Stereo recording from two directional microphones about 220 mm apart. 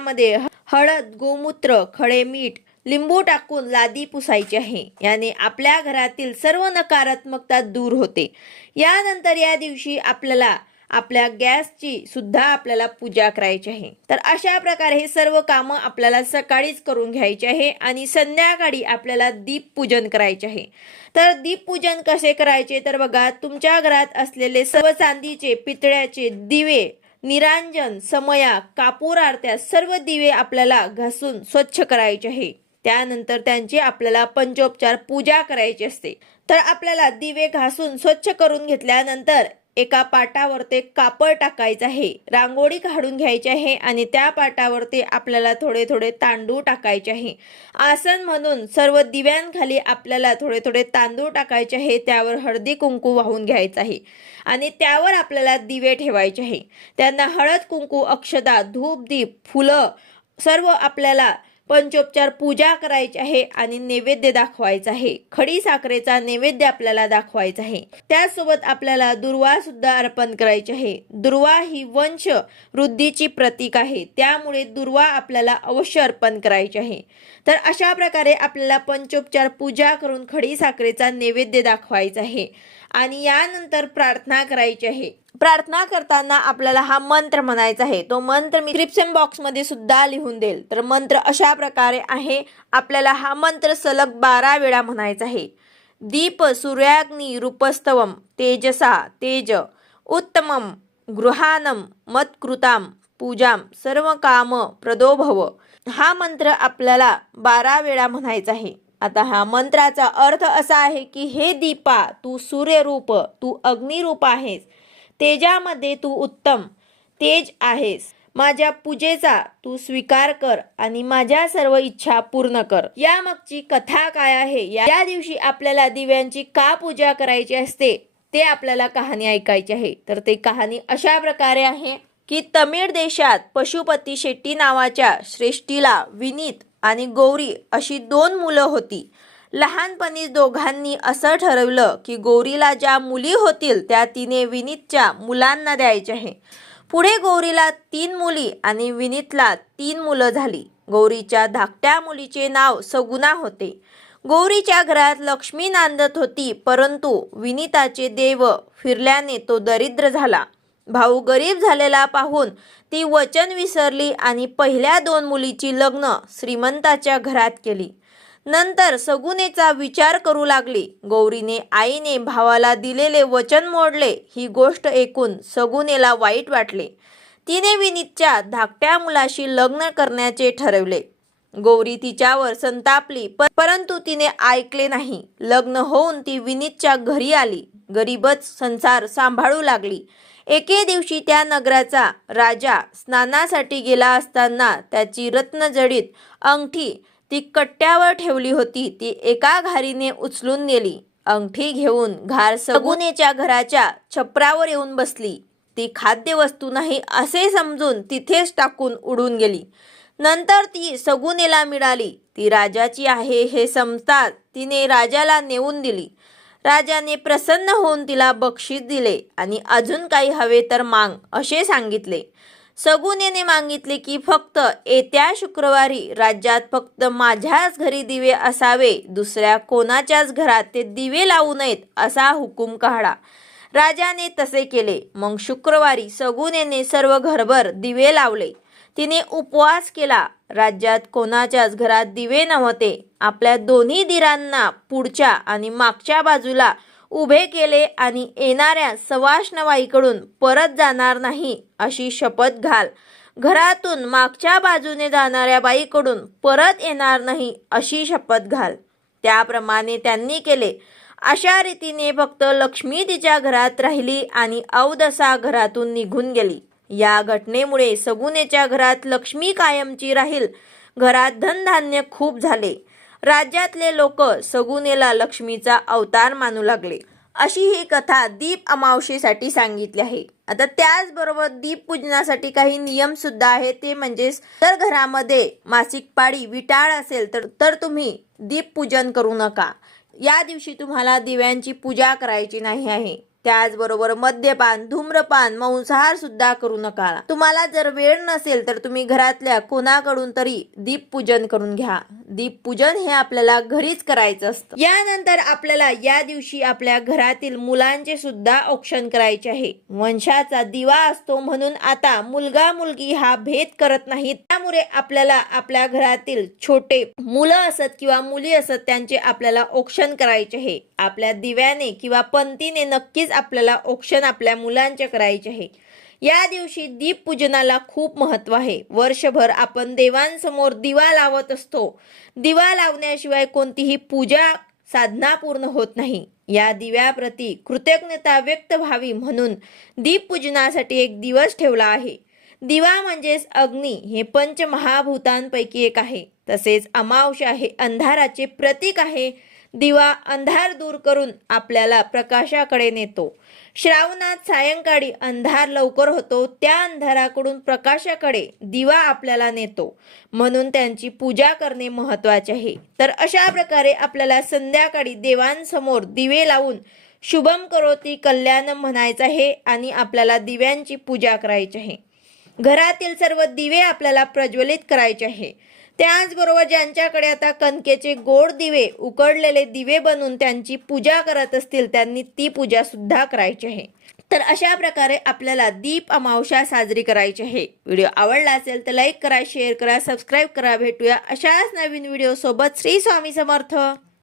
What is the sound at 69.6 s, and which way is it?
A woman's voice, 40° left (ahead or behind).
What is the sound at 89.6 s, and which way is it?
A woman's voice, 20° right (ahead or behind).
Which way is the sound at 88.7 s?
35° right (ahead or behind).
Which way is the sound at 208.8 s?
5° right (ahead or behind).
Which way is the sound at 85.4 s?
5° right (ahead or behind).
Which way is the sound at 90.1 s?
35° right (ahead or behind).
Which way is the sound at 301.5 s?
20° left (ahead or behind).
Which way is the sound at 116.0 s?
30° left (ahead or behind).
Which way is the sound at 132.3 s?
5° left (ahead or behind).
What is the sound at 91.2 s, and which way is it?
A woman's voice, 15° right (ahead or behind).